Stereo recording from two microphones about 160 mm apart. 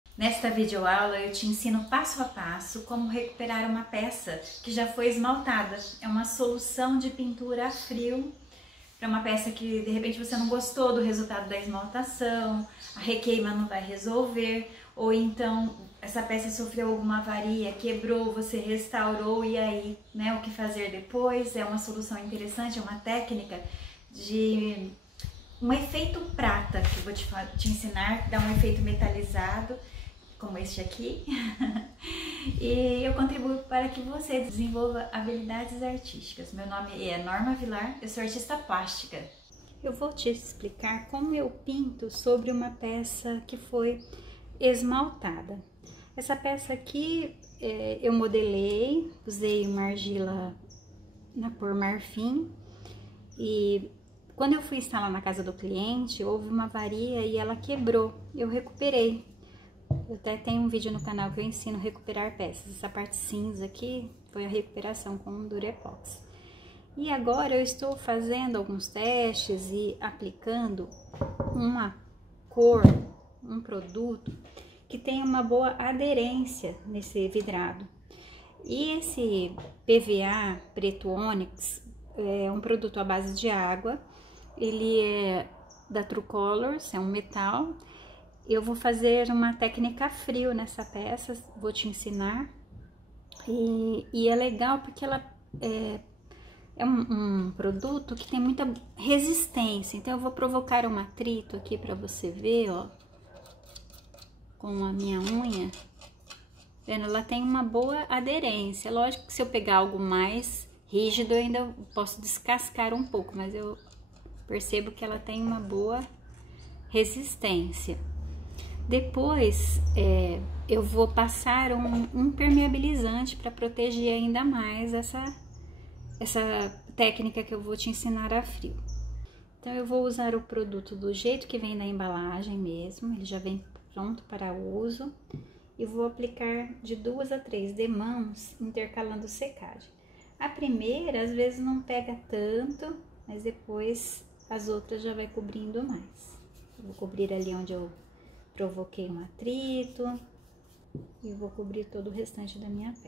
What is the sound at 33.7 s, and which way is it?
Speech, 5° right (ahead or behind).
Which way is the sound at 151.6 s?
40° right (ahead or behind).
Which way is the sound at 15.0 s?
5° right (ahead or behind).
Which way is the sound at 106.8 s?
35° right (ahead or behind).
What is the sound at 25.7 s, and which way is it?
Speech, 5° right (ahead or behind).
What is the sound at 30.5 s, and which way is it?
Speech, centre (ahead or behind).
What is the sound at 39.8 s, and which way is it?
Speech, 35° right (ahead or behind).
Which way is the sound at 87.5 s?
30° right (ahead or behind).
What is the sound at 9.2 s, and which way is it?
A woman's voice, centre (ahead or behind).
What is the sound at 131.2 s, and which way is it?
A woman's voice, 30° right (ahead or behind).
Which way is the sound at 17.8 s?
5° right (ahead or behind).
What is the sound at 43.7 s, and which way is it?
A woman's voice, 30° right (ahead or behind).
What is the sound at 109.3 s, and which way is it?
Speech, 35° right (ahead or behind).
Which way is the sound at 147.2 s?
40° right (ahead or behind).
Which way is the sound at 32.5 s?
5° right (ahead or behind).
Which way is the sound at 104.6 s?
35° right (ahead or behind).